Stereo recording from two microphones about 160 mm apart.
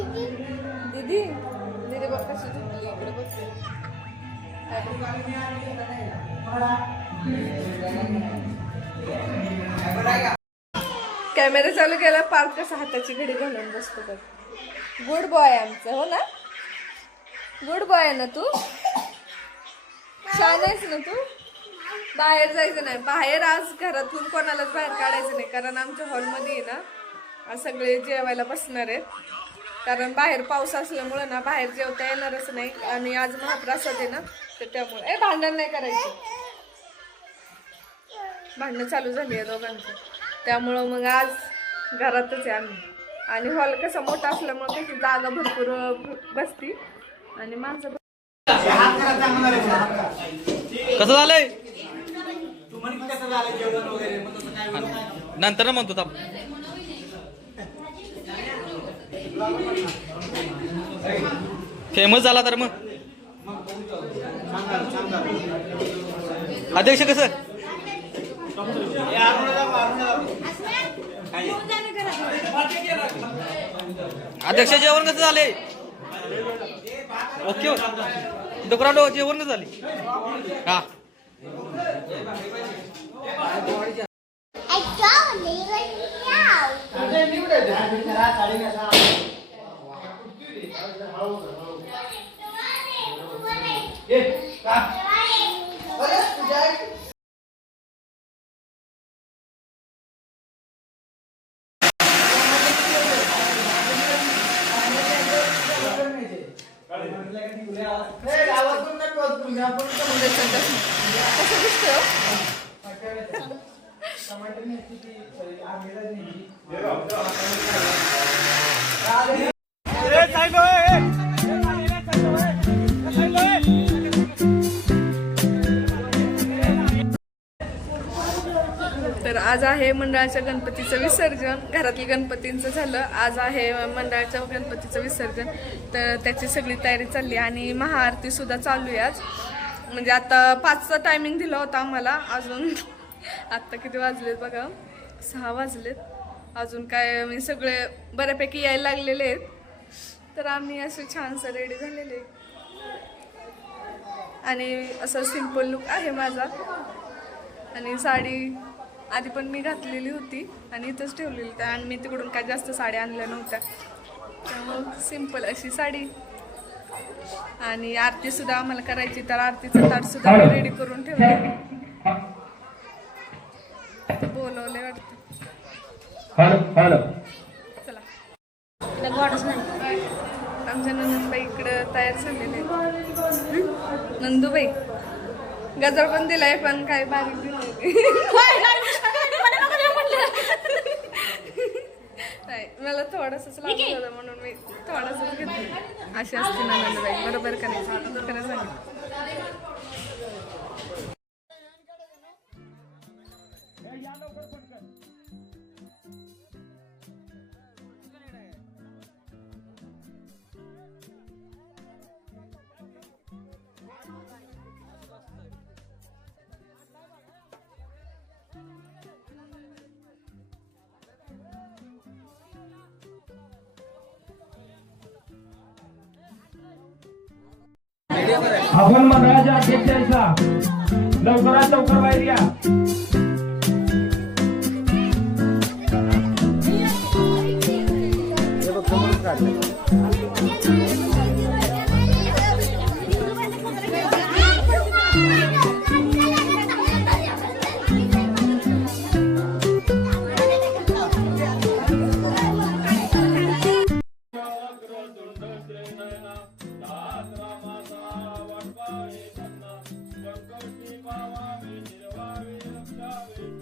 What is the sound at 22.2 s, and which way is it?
A woman's voice, 15° left (ahead or behind).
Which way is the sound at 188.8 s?
Centre (ahead or behind).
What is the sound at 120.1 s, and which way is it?
Vehicle, 15° left (ahead or behind).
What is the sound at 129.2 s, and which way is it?
A woman's voice, centre (ahead or behind).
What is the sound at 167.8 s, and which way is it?
A woman's voice, centre (ahead or behind).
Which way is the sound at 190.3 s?
5° left (ahead or behind).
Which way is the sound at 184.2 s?
5° left (ahead or behind).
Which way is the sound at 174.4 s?
15° right (ahead or behind).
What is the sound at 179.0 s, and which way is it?
Chatter, 15° right (ahead or behind).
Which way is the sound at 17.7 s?
15° left (ahead or behind).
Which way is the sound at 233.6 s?
Centre (ahead or behind).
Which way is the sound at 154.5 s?
Centre (ahead or behind).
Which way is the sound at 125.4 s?
Centre (ahead or behind).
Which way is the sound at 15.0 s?
15° left (ahead or behind).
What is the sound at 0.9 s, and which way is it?
Music, 15° right (ahead or behind).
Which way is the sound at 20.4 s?
30° left (ahead or behind).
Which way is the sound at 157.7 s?
Centre (ahead or behind).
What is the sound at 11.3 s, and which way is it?
A woman's voice, 5° left (ahead or behind).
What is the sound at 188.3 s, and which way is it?
Speech, 30° right (ahead or behind).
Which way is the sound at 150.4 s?
Centre (ahead or behind).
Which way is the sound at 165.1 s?
Centre (ahead or behind).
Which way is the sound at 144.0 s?
5° right (ahead or behind).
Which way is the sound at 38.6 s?
Centre (ahead or behind).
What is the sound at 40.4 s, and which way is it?
A woman's voice, centre (ahead or behind).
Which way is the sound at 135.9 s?
15° right (ahead or behind).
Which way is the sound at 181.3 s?
5° left (ahead or behind).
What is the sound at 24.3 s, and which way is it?
A woman's voice, 5° left (ahead or behind).